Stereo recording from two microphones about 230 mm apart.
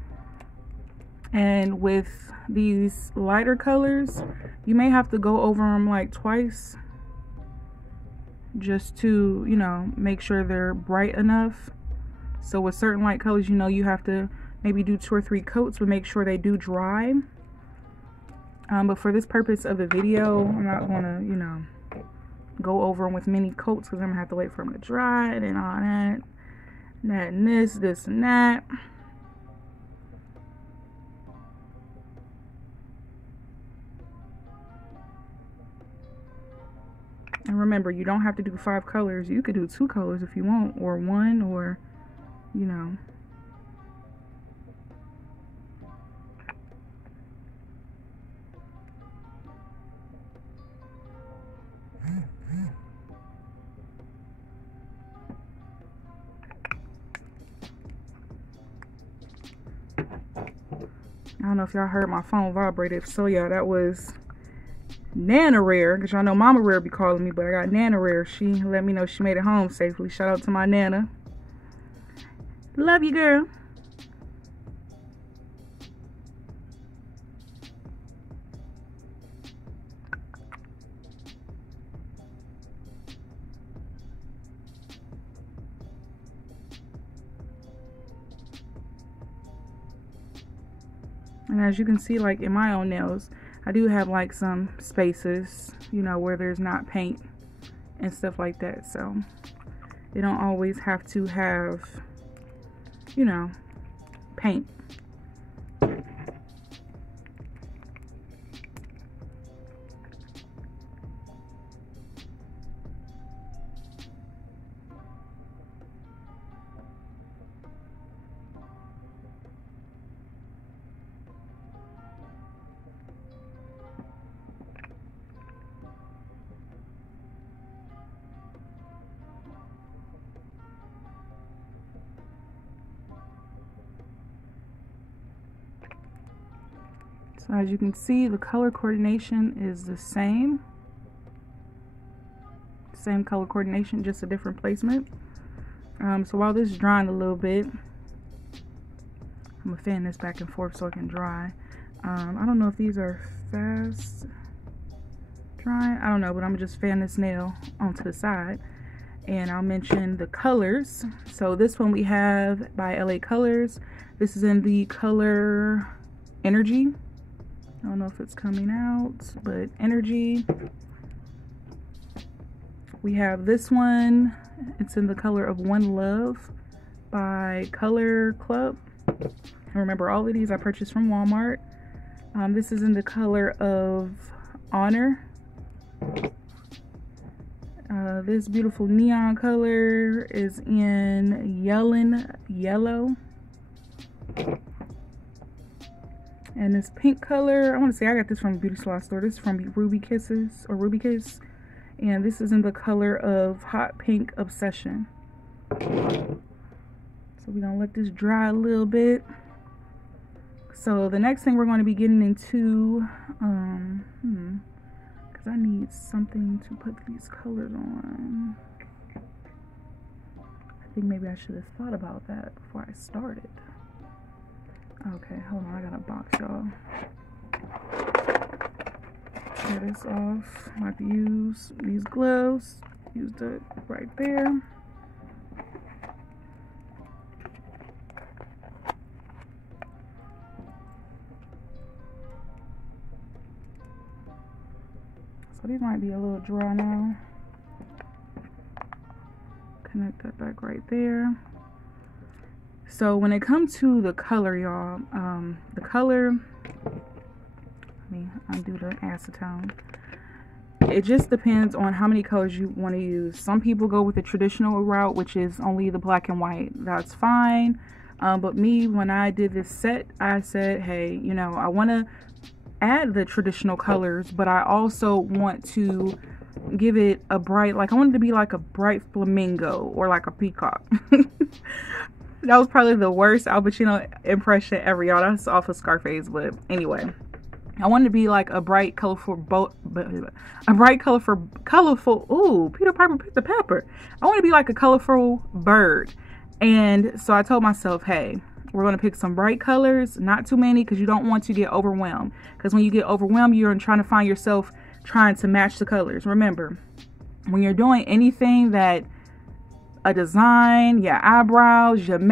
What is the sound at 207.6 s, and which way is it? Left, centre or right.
A woman's voice, centre.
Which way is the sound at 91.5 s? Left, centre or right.
Centre.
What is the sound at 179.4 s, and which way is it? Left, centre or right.
A woman's voice, centre.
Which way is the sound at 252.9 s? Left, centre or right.
Centre.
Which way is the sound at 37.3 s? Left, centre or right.
Centre.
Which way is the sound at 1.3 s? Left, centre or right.
Centre.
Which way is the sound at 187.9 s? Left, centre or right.
Centre.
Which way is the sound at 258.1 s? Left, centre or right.
Centre.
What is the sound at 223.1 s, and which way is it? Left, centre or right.
Music, centre.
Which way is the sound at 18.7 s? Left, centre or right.
Centre.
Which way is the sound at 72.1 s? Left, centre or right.
Centre.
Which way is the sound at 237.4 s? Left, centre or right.
Left.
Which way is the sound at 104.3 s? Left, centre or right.
Centre.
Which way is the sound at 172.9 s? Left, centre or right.
Centre.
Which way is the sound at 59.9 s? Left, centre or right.
Right.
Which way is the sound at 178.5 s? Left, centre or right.
Centre.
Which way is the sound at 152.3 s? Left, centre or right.
Centre.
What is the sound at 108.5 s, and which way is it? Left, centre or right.
Music, centre.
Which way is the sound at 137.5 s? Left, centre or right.
Centre.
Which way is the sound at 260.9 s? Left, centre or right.
Centre.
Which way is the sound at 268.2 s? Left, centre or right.
Centre.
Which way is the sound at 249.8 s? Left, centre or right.
Centre.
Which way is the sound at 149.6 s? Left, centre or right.
Centre.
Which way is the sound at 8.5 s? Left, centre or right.
Centre.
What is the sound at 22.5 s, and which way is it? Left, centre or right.
Speech, centre.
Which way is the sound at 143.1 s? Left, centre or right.
Centre.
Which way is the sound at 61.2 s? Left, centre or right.
Centre.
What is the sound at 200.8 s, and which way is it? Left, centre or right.
A woman's voice, centre.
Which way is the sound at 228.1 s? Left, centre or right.
Centre.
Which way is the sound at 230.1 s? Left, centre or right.
Centre.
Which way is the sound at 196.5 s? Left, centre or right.
Centre.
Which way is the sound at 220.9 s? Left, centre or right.
Centre.